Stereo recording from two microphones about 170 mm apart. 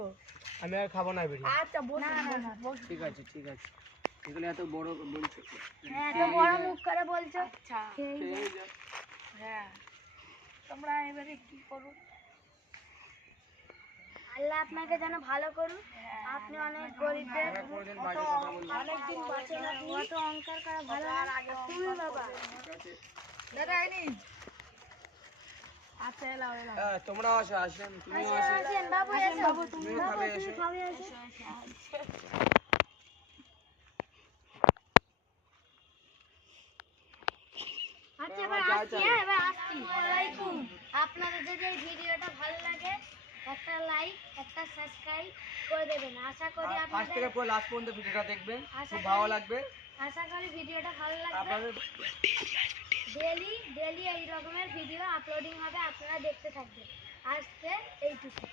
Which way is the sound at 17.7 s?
20° right (ahead or behind).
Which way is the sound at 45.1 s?
25° right (ahead or behind).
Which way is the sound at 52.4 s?
45° right (ahead or behind).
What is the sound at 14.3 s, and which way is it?
Speech, centre (ahead or behind).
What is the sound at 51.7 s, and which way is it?
Speech, 35° right (ahead or behind).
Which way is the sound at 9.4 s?
5° right (ahead or behind).